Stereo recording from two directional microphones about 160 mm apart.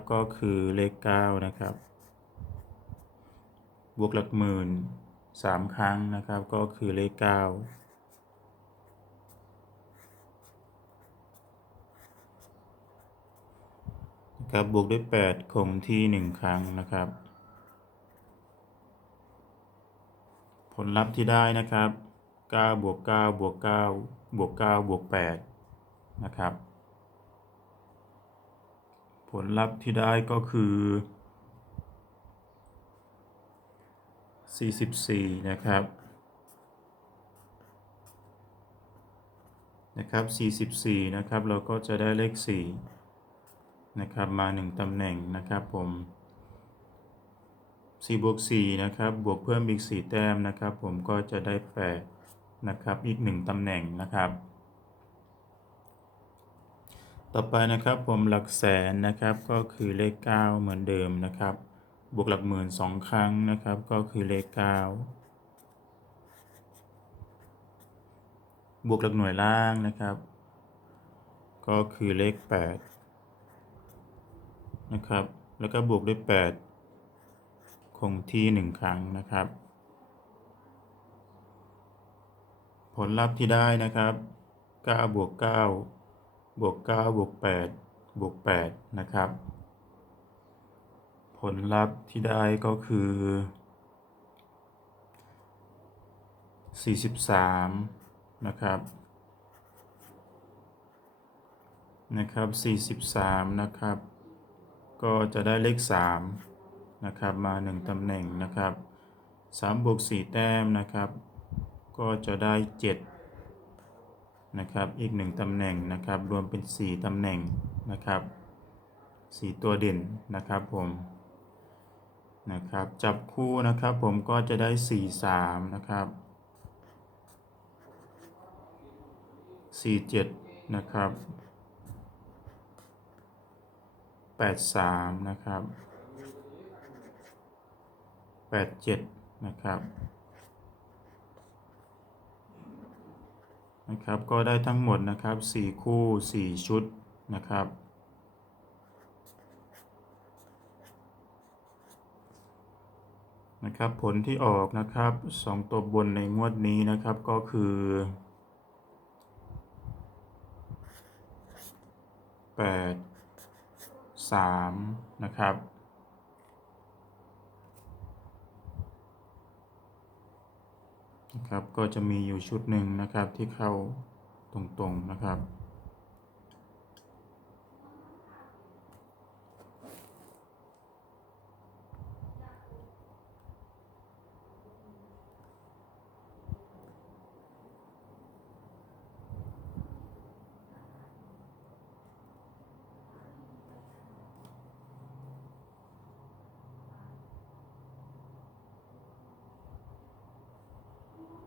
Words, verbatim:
ก็คือเลขเก้านะครับบวกหลักหมื่นสามครั้งนะครับก็คือเลขเก้านะครับบวกด้วยแปดคงที่หนึ่งครั้งนะครับผลลัพธ์ที่ได้นะครับเก้าบวกเก้าบวกเก้าบวกเก้าบวกแปดนะครับผลลัพธ์ที่ได้ก็คือสี่สิบสี่นะครับนะครับสี่สิบสี่นะครับเราก็จะได้เลขสี่นะครับมาหนึ่งตำแหน่งนะครับผมสี่บวกสี่นะครับบวกเพิ่มอีกสี่แต้มนะครับผมก็จะได้แปดนะครับอีกหนึ่งตำแหน่งนะครับต่อไปนะครับผมหลักแสนนะครับก็คือเลขเก้าเหมือนเดิมนะครับบวกหลักหมื่นสองครั้งนะครับก็คือเลขเก้าบวกหลักหน่วยล่างนะครับก็คือเลขแปดนะครับแล้วก็บวกด้วยแปดคงที่หนึ่งครั้งนะครับผลลัพธ์ที่ได้นะครับเก้าบวกเก้าบวกเก้าบวกแปดบวกแปดนะครับผลลัพธ์ที่ได้ก็คือสี่สิบสามนะครับนะครับสี่สิบสามนะครับก็จะได้เลขสามนะครับมาหนึ่งตำแหน่งนะครับสามบวกสี่แต้มนะครับก็จะได้เจ็ดนะครับอีกหนึ่งตำแหน่งนะครับรวมเป็นสี่ตำแหน่งนะครับสี่ตัวเด่นนะครับผมนะครับจับคู่นะครับผมก็จะได้สี่สามนะครับสี่เจ็ดนะครับแปดสามนะครับแปดเจ็ดนะครับนะครับก็ได้ทั้งหมดนะครับสี่คู่สี่ชุดนะครับนะครับผลที่ออกนะครับสองตัวบนในงวดนี้นะครับก็คือแปดสามนะครับนะครับก็จะมีอยู่ชุดหนึ่งนะครับที่เข้าตรงๆนะครับ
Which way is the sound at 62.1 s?
35° left (ahead or behind).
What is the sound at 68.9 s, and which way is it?
Speech, 20° left (ahead or behind).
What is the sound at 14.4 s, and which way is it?
Speech, 40° left (ahead or behind).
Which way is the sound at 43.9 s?
25° left (ahead or behind).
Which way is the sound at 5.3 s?
20° left (ahead or behind).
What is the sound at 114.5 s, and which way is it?
Speech, 25° left (ahead or behind).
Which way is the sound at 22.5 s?
40° left (ahead or behind).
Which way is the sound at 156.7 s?
20° left (ahead or behind).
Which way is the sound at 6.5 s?
45° left (ahead or behind).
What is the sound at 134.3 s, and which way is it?
Speech, 25° left (ahead or behind).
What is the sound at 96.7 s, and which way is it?
Speech, 30° left (ahead or behind).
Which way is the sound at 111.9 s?
30° left (ahead or behind).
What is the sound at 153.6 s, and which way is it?
Speech, 15° left (ahead or behind).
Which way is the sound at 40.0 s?
30° left (ahead or behind).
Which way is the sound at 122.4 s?
25° left (ahead or behind).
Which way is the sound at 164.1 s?
30° left (ahead or behind).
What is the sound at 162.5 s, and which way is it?
Speech, 30° left (ahead or behind).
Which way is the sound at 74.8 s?
45° left (ahead or behind).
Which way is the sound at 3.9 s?
30° left (ahead or behind).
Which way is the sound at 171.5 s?
25° left (ahead or behind).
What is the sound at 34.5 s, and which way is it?
Speech, 30° left (ahead or behind).